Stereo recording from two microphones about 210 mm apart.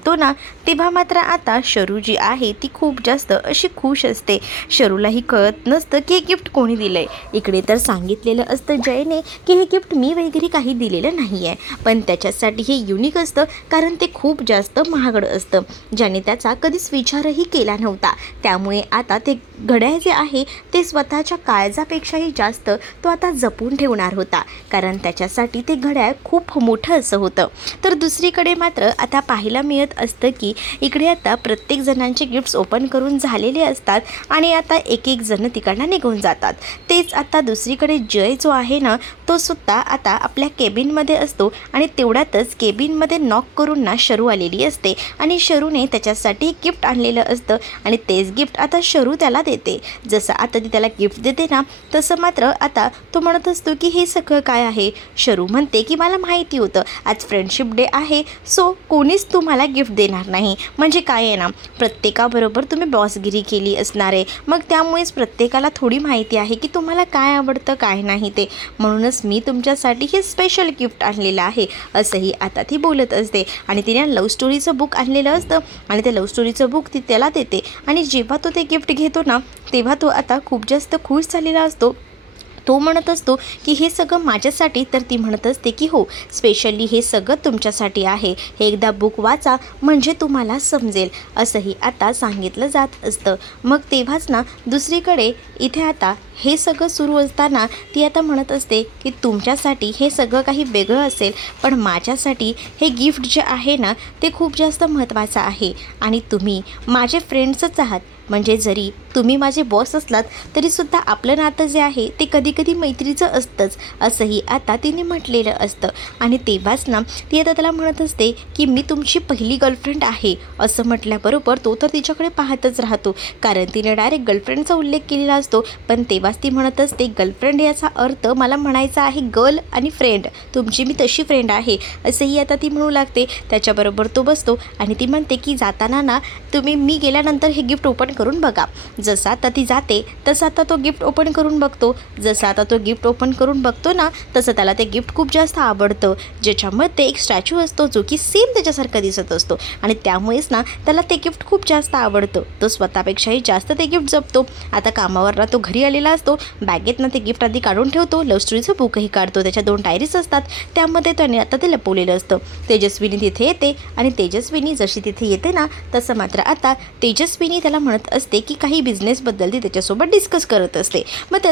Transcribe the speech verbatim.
तो ना तेव्हा मात्र आता शरू जी आहे ती खूप जास्त अशी खुश असते. शरूलाही कळत नसतं की हे गिफ्ट कोणी दिलं आहे. इकडे तर सांगितलेलं असतं जयने की हे गिफ्ट मी वगैरे काही दिलेलं नाही आहे, पण त्याच्यासाठी हे युनिक असतं कारण ते खूप जास्त महागडं असतं, ज्याने त्याचा कधीच विचारही केला नव्हता. त्यामुळे आता ते घड्याळ जे आहे ते स्वतःच्या काळजापेक्षाही जास्त तो आता जपून ठेवणार होता, कारण त्याच्यासाठी ते घड्याळ खूप मोठं असं होतं. तर दुसरीकडे मात्र आता पाहायला मिळत असतं की इकडे आता प्रत्येक जणांचे गिफ्ट्स ओपन करून झालेले असतात आणि आता एक एक जण तिकडनं निघून जातात. तेच आता दुसरीकडे जय जो आहे ना तो सुद्धा आता आपल्या केबिनमध्ये असतो आणि तेवढ्यातच केबिनमध्ये नॉक करून ना शरू आलेली असते आणि शरूने त्याच्यासाठी गिफ्ट आणलेलं असतं आणि तेच गिफ्ट आता शरू त्याला देते. जसं आता ती त्याला गिफ्ट देते ना तसं मात्र आता तो म्हणत असतो की हे सगळं काय आहे. शरू म्हणते की मला माहिती होतं आज फ्रेंडशिप डे आहे, सो कोणीच तुम्हाला गिफ्ट देणार नाही. म्हणजे काय आहे ना, प्रत्येकाबरोबर तुम्ही बॉसगिरी केली असणार आहे, मग त्यामुळेच प्रत्येकाला थोडी माहिती आहे की तुम्हाला काय आवडतं काय नाही ते, म्हणूनच मी तुमच्यासाठी हे स्पेशल गिफ्ट आणलेलं आहे असंही आता ती बोलत असते. आणि तिने लव्ह स्टोरीचं बुक आणलेलं असतं आणि ते लव्ह स्टोरीचं बुक ती त्याला देते आणि जेव्हा तो ते गिफ्ट घेतो ना तेव्हा तो आता खूप जास्त खुश झालेला असतो. तो म्हणत असतो की हे सगळं माझ्यासाठी, तर ती म्हणत असते की हो स्पेशली हे सगळं तुमच्यासाठी आहे, हे एकदा बुक वाचा म्हणजे तुम्हाला समजेल असंही आता सांगितलं जात असतं. मग तेव्हाच ना दुसरीकडे इथे आता हे सगळं सुरू असताना ती आता म्हणत असते की तुमच्यासाठी हे सगळं काही वेगळं असेल, पण माझ्यासाठी हे गिफ्ट जे आहे ना ते खूप जास्त महत्त्वाचं आहे आणि तुम्ही माझे फ्रेंड्सच आहात. म्हणजे जरी तुम्ही माझे बॉस असलात तरीसुद्धा आपलं नातं जे आहे ते कधी कधी मैत्रीचं असतंच असंही आता तिने म्हटलेलं असतं. आणि तेव्हाच ना ती आता त्याला म्हणत असते की मी तुमची पहिली गर्लफ्रेंड आहे असं म्हटल्याबरोबर तो तर तिच्याकडे पाहतच राहतो, कारण तिने डायरेक्ट गर्लफ्रेंडचा उल्लेख केलेला असतो. पण तेव्हाच ती म्हणत असते गर्लफ्रेंड याचा अर्थ मला म्हणायचा आहे गर्ल आणि फ्रेंड, तुमची मी तशी फ्रेंड आहे असंही आता ती म्हणू लागते. त्याच्याबरोबर तो बसतो आणि ती म्हणते की जाताना ना तुम्ही मी गेल्यानंतर हे गिफ्ट ओपन करून बघा. जसं आता ती जाते तसं आता तो गिफ्ट ओपन करून बघतो. जसं आता तो गिफ्ट ओपन करून बघतो ना तसं त्याला ते गिफ्ट खूप जास्त आवडतं, ज्याच्यामध्ये एक स्टॅच्यू असतो जो की सेम त्याच्यासारखं दिसत असतो आणि त्यामुळेच ना त्याला ते गिफ्ट खूप जास्त आवडतं. तो स्वतःपेक्षाही जास्त ते गिफ्ट जपतो. आता कामावरला तो घरी आलेला असतो, बॅगेतनं ते गिफ्ट आधी काढून ठेवतो, लव्ह स्टोरीचं बुकही काढतो, त्याच्या दोन डायरीज असतात त्यामध्ये त्याने आता ते लपवलेलं असतं. तेजस्विनी तिथे येते आणि तेजस्विनी जशी तिथे येते ना तसं मात्र आता तेजस्विनी त्याला म्हणत असते की काही बिझनेसबद्दल ती त्याच्यासोबत डिस्कस करत असते. मग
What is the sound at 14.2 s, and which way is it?
A woman's voice, 30° right (ahead or behind).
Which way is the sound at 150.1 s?
20° right (ahead or behind).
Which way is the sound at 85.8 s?
20° right (ahead or behind).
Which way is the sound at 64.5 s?
15° right (ahead or behind).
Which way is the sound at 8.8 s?
Centre (ahead or behind).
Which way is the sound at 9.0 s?
15° left (ahead or behind).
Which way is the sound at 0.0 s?
10° right (ahead or behind).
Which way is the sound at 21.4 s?
15° right (ahead or behind).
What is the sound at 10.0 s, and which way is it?
Speech, centre (ahead or behind).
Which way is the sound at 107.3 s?
20° right (ahead or behind).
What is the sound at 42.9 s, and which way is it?
A woman's voice, 15° right (ahead or behind).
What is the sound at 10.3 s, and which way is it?
A woman's voice, 20° right (ahead or behind).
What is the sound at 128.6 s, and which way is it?
A woman's voice, 20° right (ahead or behind).